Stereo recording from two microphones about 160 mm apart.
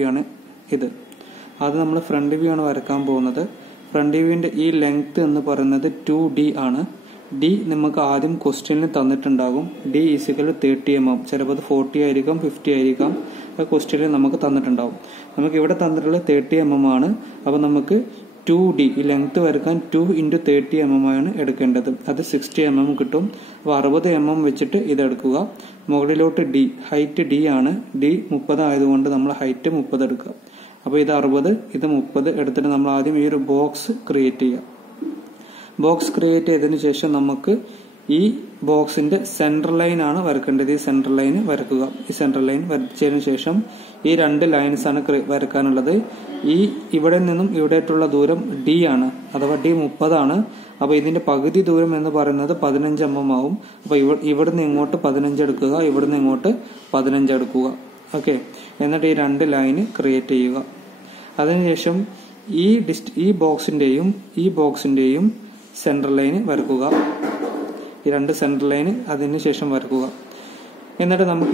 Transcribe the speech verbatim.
ആണ് ഇത്. അത് നമ്മൾ ഫ്രണ്ട് വ്യൂ ആണ് വരക്കാൻ പോകുന്നത്. ഫ്രണ്ട് വ്യൂവിന്റെ ഈ ലെങ്ത് എന്ന് പറയുന്നത് ടു ഡി ആണ്. ഡി നമുക്ക് ആദ്യം ക്വസ്റ്റ്യനിൽ തന്നിട്ടുണ്ടാകും. D is equal thirty M M, ചിലപ്പോൾ അത് ഫോർട്ടി ആയിരിക്കാം, ഫിഫ്റ്റി ആയിരിക്കാം. ക്വസ്റ്റ്യനിൽ നമുക്ക് തന്നിട്ടുണ്ടാവും. നമുക്ക് ഇവിടെ തന്നിട്ടുള്ളത് തേർട്ടി എം എം ആണ്. അപ്പൊ നമുക്ക് ടു ഡി ഈ ലെങ്ത് വരക്കാൻ two into thirty M M ആണ് എടുക്കേണ്ടത്. അത് സിക്സ്റ്റി എം എം കിട്ടും. അപ്പോൾ അറുപത് എം എം വെച്ചിട്ട് ഇത് എടുക്കുക. മുകളിലോട്ട് ഡി, ഹൈറ്റ് ഡി ആണ്. ഡി മുപ്പത് ആയതുകൊണ്ട് നമ്മൾ ഹൈറ്റ് മുപ്പത് എടുക്കുക. അപ്പോൾ ഇത് അറുപത്, ഇത് മുപ്പത് എടുത്തിട്ട് നമ്മൾ ആദ്യം ഈ ഒരു ബോക്സ് ക്രിയേറ്റ് ചെയ്യുക. ബോക്സ് ക്രിയേറ്റ് ചെയ്തതിനു ശേഷം നമുക്ക് ഈ ബോക്സിന്റെ സെൻട്രൽ ലൈൻ ആണ് വരക്കേണ്ടത്. ഈ സെൻട്രൽ ലൈൻ വരക്കുക. ഈ സെൻട്രൽ ലൈൻ വരച്ചതിനു ശേഷം ഈ രണ്ട് ലൈൻസ് ആണ് വരക്കാനുള്ളത്. ഈ ഇവിടെ നിന്നും ഇവിടേക്കുള്ള ദൂരം ഡി ആണ്, അഥവാ ഡി മുപ്പതാണ്. അപ്പൊ ഇതിന്റെ പകുതി ദൂരം എന്ന് പറയുന്നത് പതിനഞ്ച് എം എം ആവും. അപ്പൊ ഇവിടുന്ന് ഇങ്ങോട്ട് പതിനഞ്ച് എടുക്കുക, ഇവിടുന്ന് ഇങ്ങോട്ട് പതിനഞ്ച് എടുക്കുക. ഓക്കെ, എന്നിട്ട് ഈ രണ്ട് ലൈന് ക്രിയേറ്റ് ചെയ്യുക. അതിനുശേഷം ഈ ഡിസ്റ്റ് ഈ ബോക്സിന്റെയും ഈ ബോക്സിന്റെയും സെൻട്രൽ ലൈന് വരക്കുക. ഈ രണ്ട് സെൻട്രൽ ലൈന് അതിനുശേഷം വരക്കുക. എന്നിട്ട് നമുക്ക്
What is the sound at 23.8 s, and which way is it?
Speech, 40° right (ahead or behind).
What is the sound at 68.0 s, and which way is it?
A man's voice, 40° right (ahead or behind).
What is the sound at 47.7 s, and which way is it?
A man's voice, 40° right (ahead or behind).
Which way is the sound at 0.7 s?
35° right (ahead or behind).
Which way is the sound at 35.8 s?
40° right (ahead or behind).